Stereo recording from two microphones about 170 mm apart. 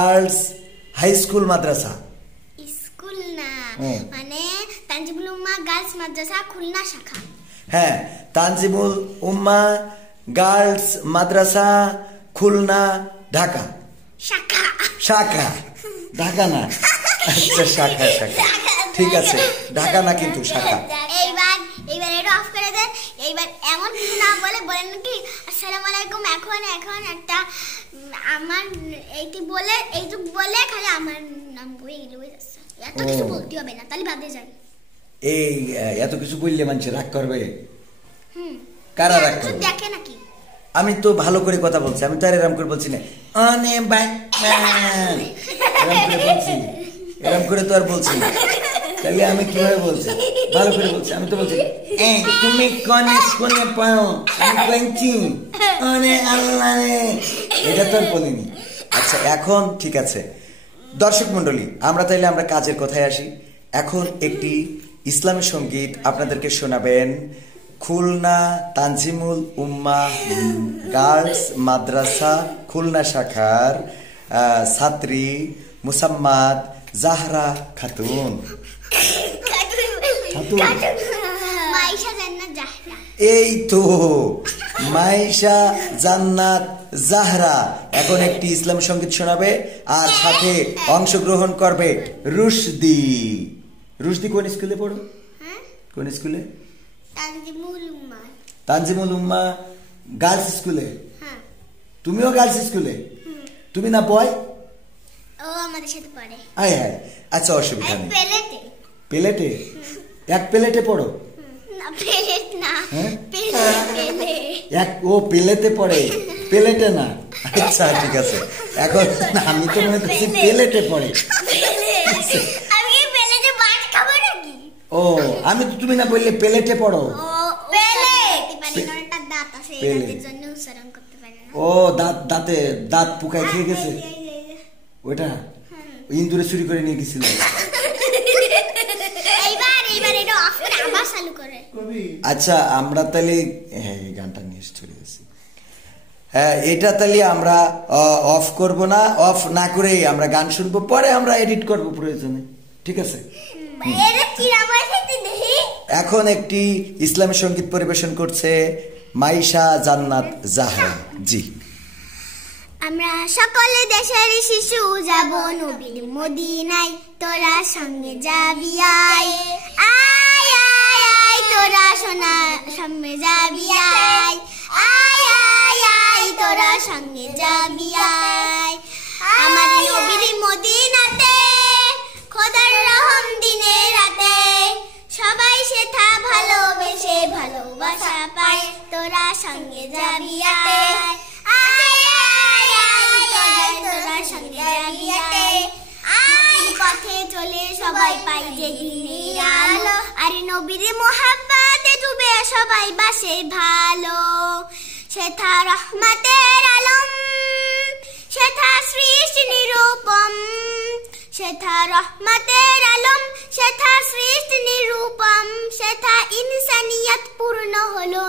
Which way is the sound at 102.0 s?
15° right (ahead or behind).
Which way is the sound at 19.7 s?
15° right (ahead or behind).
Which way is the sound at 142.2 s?
15° right (ahead or behind).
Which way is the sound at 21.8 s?
10° left (ahead or behind).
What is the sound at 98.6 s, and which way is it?
A man's voice, 15° right (ahead or behind).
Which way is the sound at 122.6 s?
40° left (ahead or behind).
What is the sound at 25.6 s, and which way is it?
A child's voice, 10° left (ahead or behind).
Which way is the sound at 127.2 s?
Centre (ahead or behind).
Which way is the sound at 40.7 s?
15° right (ahead or behind).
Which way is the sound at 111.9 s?
5° left (ahead or behind).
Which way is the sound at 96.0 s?
15° right (ahead or behind).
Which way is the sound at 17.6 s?
10° right (ahead or behind).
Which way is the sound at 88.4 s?
20° right (ahead or behind).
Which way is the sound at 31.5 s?
Centre (ahead or behind).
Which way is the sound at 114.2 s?
Centre (ahead or behind).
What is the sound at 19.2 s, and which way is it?
A child's voice, 25° left (ahead or behind).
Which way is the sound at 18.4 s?
40° left (ahead or behind).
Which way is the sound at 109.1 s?
10° right (ahead or behind).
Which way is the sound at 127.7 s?
30° left (ahead or behind).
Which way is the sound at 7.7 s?
10° right (ahead or behind).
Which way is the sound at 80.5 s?
25° left (ahead or behind).